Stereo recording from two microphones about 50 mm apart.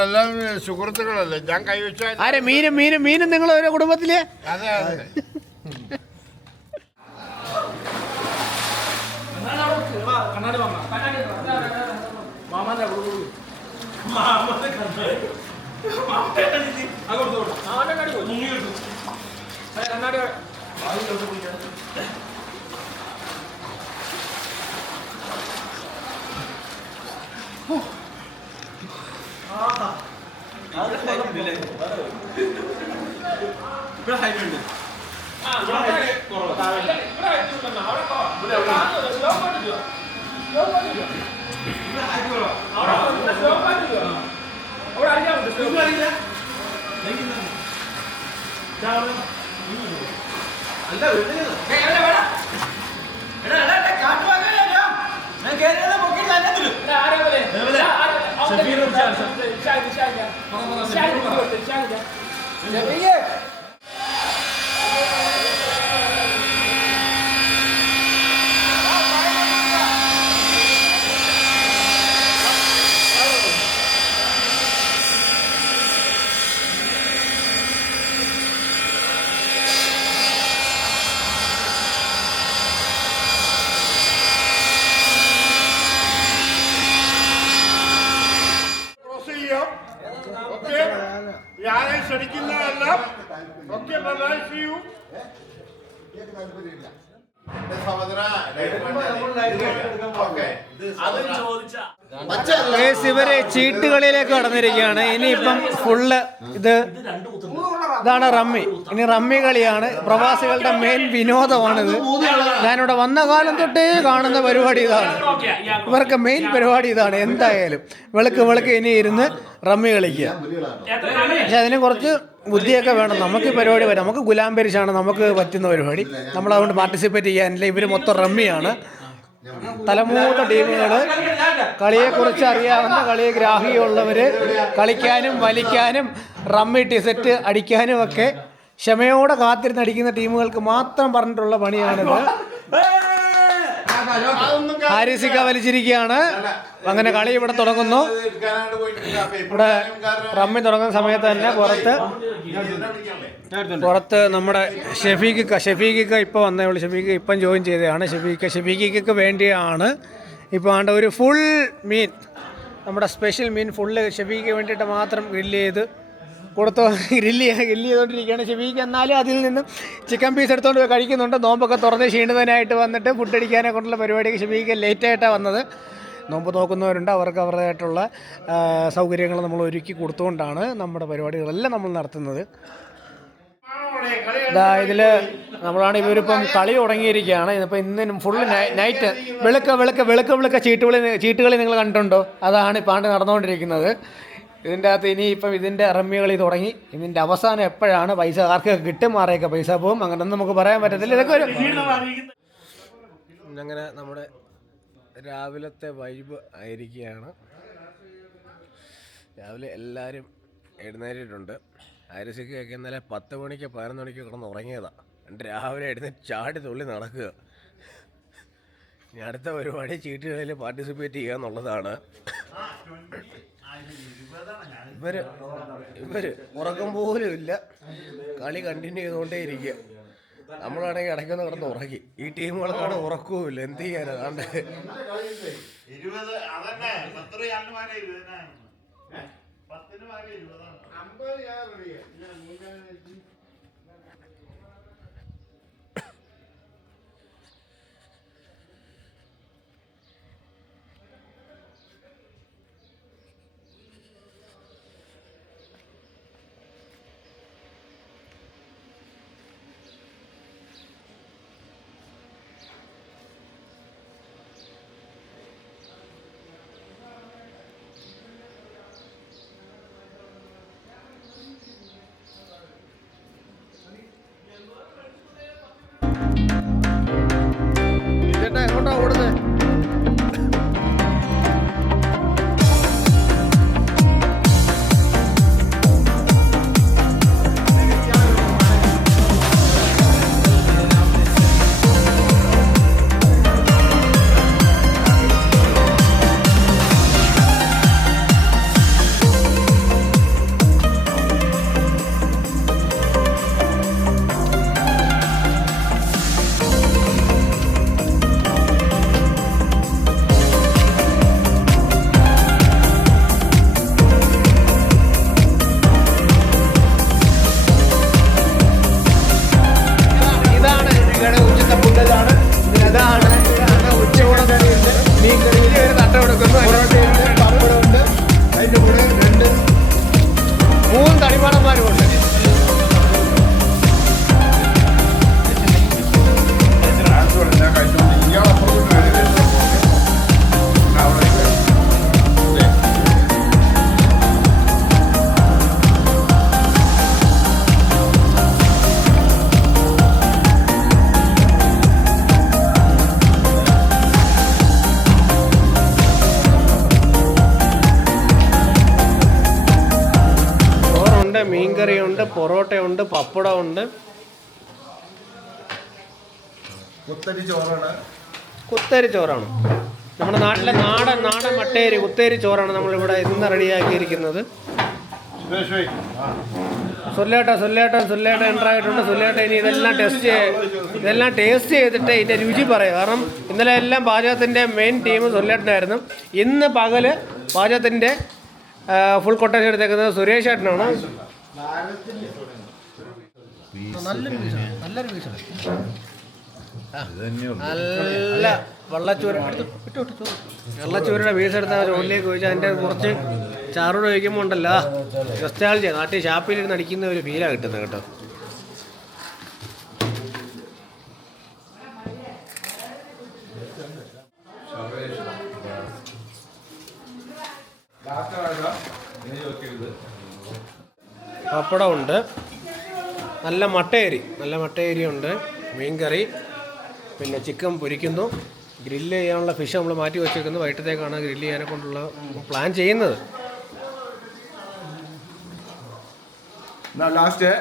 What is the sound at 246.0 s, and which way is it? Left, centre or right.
Throat clearing, centre.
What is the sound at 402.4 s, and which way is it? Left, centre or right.
Speech, centre.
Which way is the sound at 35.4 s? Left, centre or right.
Centre.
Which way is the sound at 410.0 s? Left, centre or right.
Centre.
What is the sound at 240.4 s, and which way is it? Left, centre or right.
A man's voice, left.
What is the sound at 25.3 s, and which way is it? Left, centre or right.
Boat, centre.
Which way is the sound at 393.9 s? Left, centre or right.
Centre.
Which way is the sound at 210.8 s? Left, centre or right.
Centre.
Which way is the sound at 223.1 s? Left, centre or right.
Centre.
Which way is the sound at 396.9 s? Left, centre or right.
Centre.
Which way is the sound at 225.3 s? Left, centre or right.
Right.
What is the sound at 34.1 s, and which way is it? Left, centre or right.
A man's voice, centre.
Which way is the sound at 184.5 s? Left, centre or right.
Centre.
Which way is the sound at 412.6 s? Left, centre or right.
Right.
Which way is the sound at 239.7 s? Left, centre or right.
Left.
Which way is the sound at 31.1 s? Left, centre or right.
Centre.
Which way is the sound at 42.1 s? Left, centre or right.
Centre.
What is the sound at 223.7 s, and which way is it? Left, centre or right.
A man's voice, centre.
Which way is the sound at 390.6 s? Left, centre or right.
Centre.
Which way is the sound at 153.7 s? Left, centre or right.
Centre.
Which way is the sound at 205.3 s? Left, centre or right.
Centre.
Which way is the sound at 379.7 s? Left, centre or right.
Centre.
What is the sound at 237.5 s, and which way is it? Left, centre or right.
A man's voice, left.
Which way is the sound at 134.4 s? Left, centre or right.
Centre.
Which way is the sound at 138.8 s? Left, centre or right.
Centre.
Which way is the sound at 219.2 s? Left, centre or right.
Centre.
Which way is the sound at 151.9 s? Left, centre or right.
Left.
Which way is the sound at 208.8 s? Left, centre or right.
Centre.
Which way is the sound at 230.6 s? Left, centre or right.
Centre.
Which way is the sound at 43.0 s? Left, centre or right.
Left.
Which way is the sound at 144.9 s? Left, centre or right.
Centre.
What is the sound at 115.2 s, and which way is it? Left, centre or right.
A man's voice, centre.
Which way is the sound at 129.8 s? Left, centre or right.
Centre.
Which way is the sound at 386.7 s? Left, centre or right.
Centre.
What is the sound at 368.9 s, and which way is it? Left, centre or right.
Speech, centre.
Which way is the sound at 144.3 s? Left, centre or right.
Centre.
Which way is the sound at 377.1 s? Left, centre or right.
Right.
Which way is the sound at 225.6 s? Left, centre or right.
Centre.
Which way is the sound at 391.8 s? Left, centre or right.
Centre.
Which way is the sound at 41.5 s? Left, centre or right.
Centre.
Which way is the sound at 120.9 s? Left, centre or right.
Centre.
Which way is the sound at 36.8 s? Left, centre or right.
Centre.